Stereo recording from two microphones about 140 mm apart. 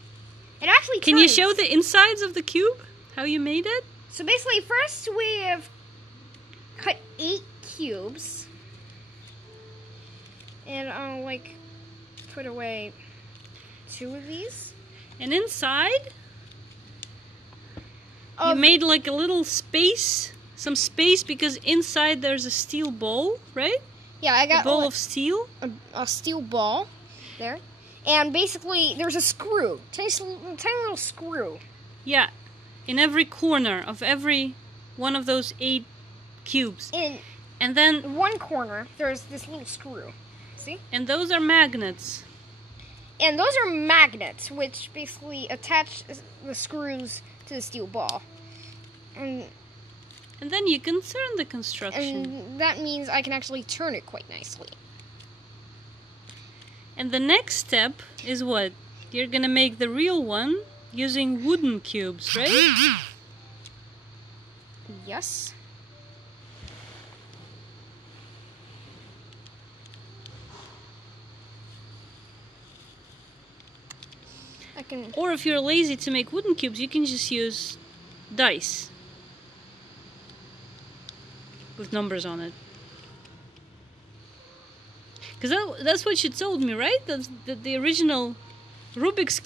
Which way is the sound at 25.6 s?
25° right (ahead or behind).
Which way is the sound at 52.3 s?
25° right (ahead or behind).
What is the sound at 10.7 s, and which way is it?
Speech, 10° right (ahead or behind).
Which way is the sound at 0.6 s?
10° right (ahead or behind).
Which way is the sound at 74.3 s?
20° right (ahead or behind).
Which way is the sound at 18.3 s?
20° right (ahead or behind).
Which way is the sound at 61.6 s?
Centre (ahead or behind).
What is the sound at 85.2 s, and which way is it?
Speech, centre (ahead or behind).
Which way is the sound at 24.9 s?
5° right (ahead or behind).